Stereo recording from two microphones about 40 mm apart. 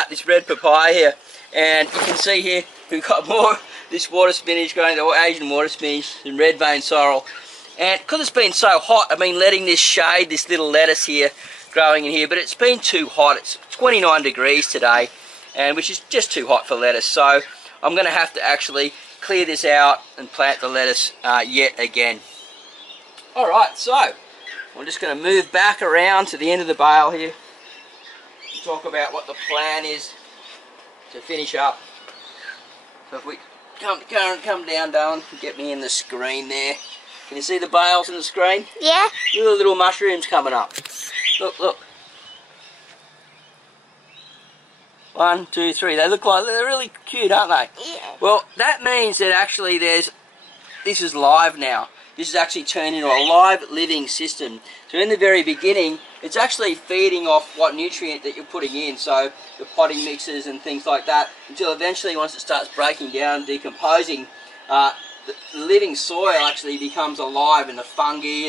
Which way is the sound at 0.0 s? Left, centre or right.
Centre.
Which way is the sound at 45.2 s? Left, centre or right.
Left.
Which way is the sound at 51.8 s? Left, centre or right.
Centre.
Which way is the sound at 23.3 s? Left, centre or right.
Centre.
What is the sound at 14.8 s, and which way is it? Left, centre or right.
Speech, centre.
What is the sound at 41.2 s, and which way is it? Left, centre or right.
Speech, left.